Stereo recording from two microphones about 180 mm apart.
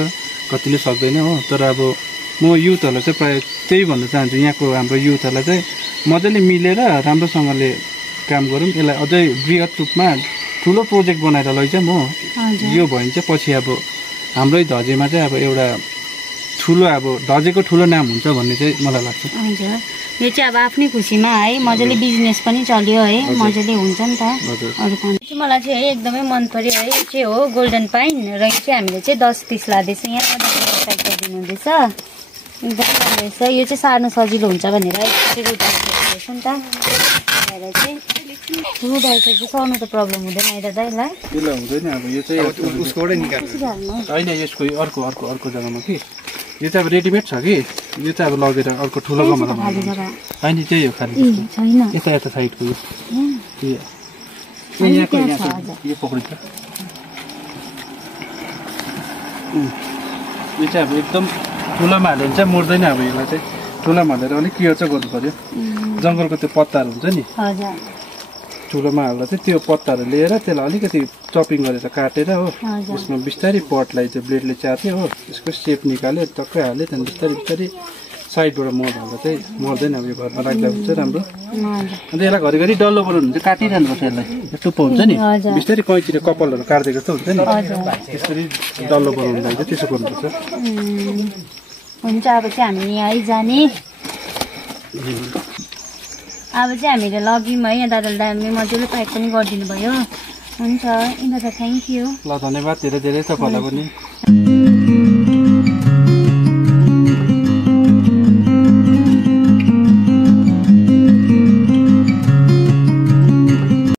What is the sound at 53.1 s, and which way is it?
Speech, 25° right (ahead or behind).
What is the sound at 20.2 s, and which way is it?
Speech, 75° right (ahead or behind).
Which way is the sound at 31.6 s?
10° left (ahead or behind).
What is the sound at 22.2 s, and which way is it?
Speech, centre (ahead or behind).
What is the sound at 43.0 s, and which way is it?
Speech, 40° right (ahead or behind).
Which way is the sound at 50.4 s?
35° right (ahead or behind).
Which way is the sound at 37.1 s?
20° right (ahead or behind).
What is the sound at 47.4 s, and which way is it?
Speech, 25° right (ahead or behind).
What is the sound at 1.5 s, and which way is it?
Speech, 25° right (ahead or behind).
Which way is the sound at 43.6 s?
25° right (ahead or behind).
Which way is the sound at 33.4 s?
20° left (ahead or behind).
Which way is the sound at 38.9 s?
15° left (ahead or behind).